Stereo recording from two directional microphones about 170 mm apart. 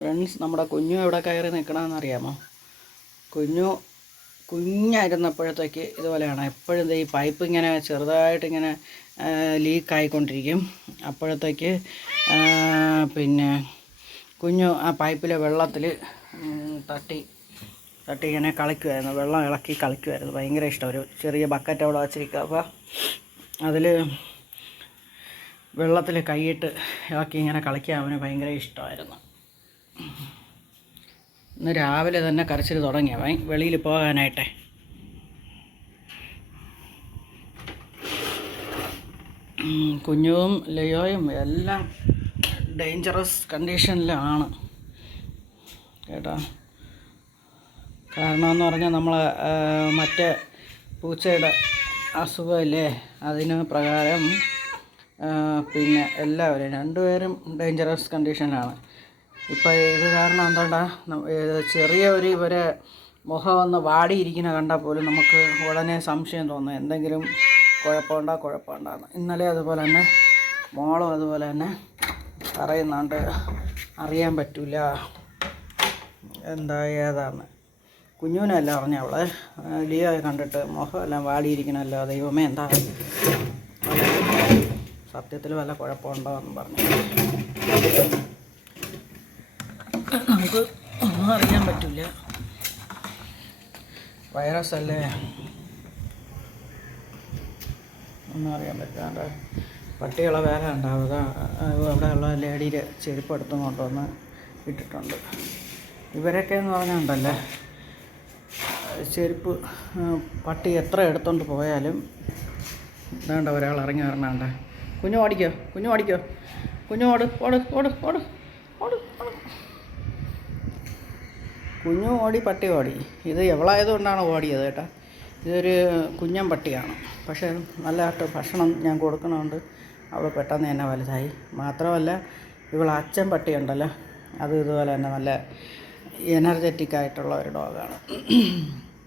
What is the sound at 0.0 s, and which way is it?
Speech, 5° left (ahead or behind).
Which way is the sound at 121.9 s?
Centre (ahead or behind).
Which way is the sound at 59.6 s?
10° left (ahead or behind).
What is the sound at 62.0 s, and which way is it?
Speech, 5° left (ahead or behind).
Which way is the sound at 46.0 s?
Centre (ahead or behind).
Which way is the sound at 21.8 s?
15° left (ahead or behind).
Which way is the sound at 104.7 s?
10° right (ahead or behind).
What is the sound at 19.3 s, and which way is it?
Speech, centre (ahead or behind).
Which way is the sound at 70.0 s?
25° right (ahead or behind).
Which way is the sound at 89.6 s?
Centre (ahead or behind).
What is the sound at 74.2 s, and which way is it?
Speech, 5° left (ahead or behind).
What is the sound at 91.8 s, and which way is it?
Speech, centre (ahead or behind).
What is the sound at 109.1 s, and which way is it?
Speech, 5° right (ahead or behind).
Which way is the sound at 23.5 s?
10° right (ahead or behind).